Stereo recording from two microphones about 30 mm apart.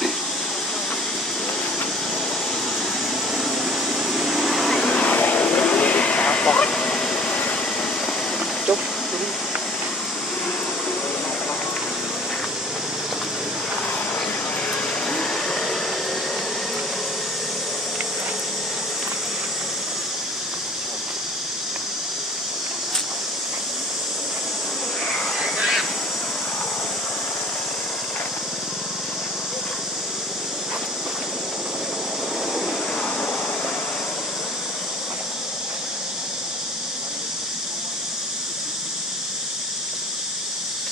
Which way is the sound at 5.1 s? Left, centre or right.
Left.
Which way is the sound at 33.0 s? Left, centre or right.
Left.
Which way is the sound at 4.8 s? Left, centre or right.
Left.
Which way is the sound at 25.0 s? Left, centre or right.
Centre.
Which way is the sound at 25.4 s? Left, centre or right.
Centre.